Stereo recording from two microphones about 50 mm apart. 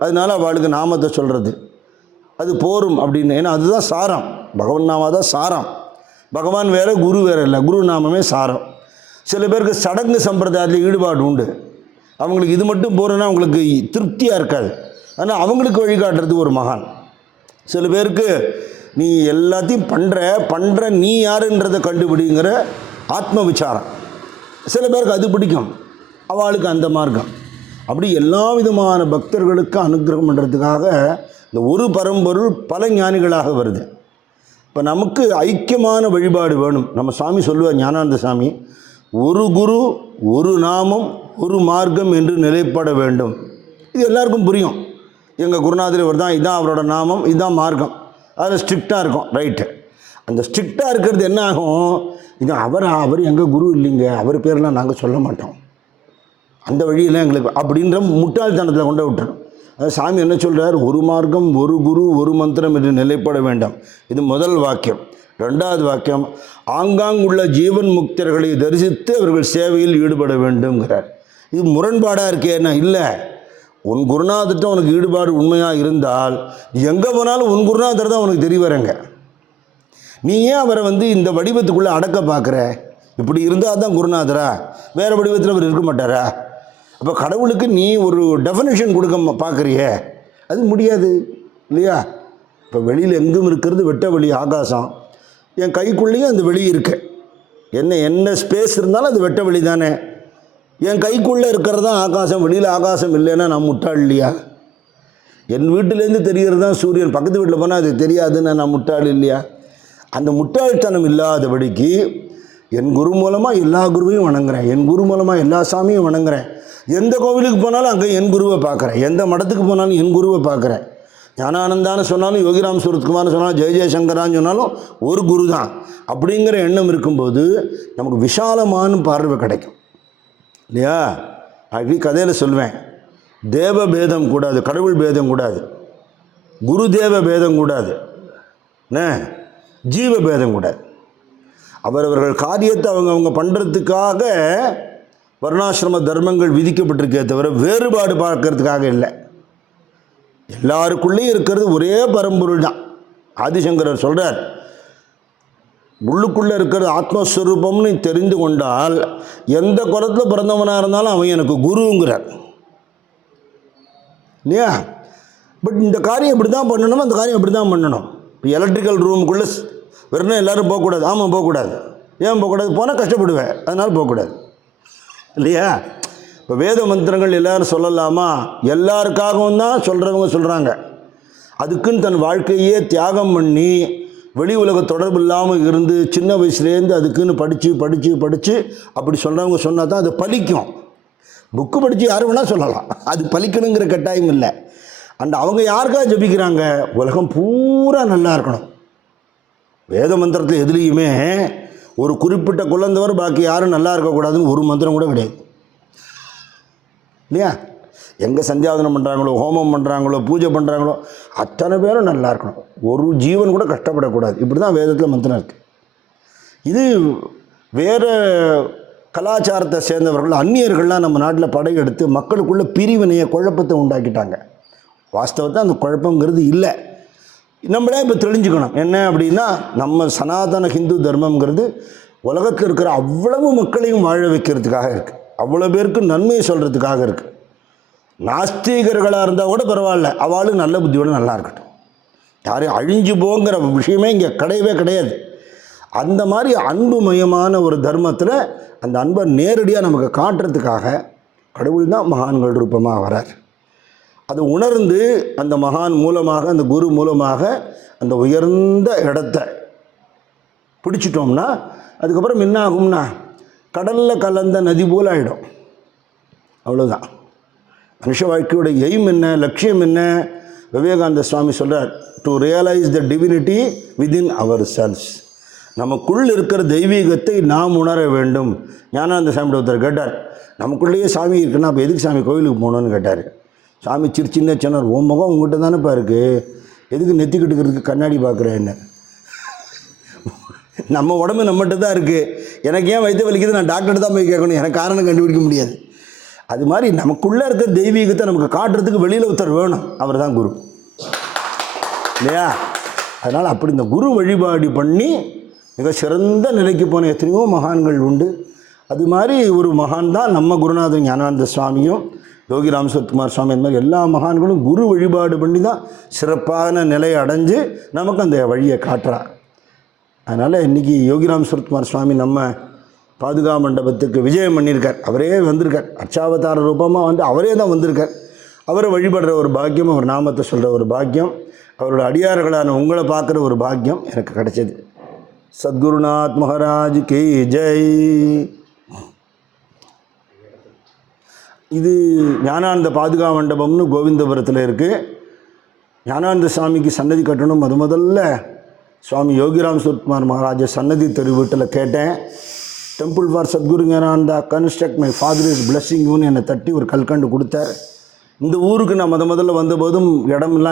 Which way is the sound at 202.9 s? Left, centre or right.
Right.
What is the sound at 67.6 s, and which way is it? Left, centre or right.
A man's voice, right.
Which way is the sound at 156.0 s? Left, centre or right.
Right.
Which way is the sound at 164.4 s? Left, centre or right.
Right.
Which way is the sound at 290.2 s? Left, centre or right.
Right.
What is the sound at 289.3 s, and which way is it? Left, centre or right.
Music, right.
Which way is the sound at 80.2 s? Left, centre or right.
Right.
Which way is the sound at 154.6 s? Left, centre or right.
Right.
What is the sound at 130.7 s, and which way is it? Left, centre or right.
A man's voice, right.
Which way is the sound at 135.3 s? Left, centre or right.
Right.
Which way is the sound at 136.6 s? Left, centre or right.
Right.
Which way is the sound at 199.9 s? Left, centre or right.
Right.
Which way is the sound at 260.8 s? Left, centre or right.
Right.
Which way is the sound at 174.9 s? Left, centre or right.
Right.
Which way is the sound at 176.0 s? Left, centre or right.
Right.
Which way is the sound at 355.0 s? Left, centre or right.
Right.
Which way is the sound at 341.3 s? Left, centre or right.
Right.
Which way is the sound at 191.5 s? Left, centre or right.
Right.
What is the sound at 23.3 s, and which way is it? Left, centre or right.
A man's voice, right.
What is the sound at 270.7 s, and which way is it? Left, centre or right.
A man's voice, right.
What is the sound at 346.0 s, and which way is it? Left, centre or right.
A man's voice, right.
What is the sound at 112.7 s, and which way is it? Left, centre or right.
A man's voice, right.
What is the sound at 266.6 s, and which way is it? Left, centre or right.
Speech, right.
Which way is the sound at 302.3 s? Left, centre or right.
Right.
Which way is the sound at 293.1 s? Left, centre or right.
Right.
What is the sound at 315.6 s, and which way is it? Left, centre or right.
Speech, right.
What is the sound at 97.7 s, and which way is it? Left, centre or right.
A man's voice, right.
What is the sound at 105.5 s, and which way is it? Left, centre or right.
A man's voice, right.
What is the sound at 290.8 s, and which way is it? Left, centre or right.
A man's voice, right.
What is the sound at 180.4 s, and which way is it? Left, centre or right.
A man's voice, right.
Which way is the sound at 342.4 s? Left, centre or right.
Right.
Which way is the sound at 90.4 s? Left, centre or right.
Right.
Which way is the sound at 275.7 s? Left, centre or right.
Right.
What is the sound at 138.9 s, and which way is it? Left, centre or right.
A man's voice, right.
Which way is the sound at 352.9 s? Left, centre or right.
Right.